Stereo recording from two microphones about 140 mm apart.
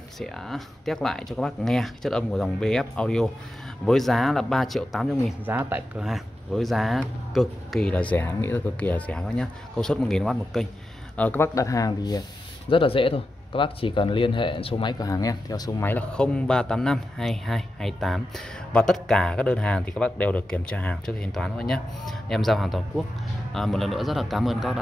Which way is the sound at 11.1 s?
15° left (ahead or behind).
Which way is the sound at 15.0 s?
25° left (ahead or behind).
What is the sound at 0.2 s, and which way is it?
Speech, centre (ahead or behind).